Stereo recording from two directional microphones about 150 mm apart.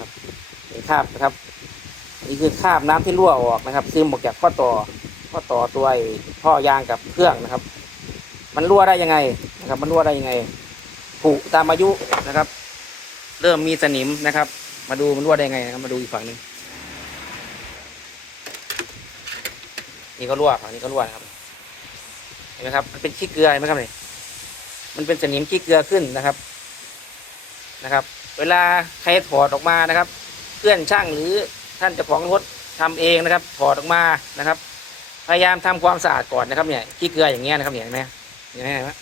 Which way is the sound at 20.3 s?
10° left (ahead or behind).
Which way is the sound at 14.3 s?
5° left (ahead or behind).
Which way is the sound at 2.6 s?
15° right (ahead or behind).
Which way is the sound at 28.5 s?
5° left (ahead or behind).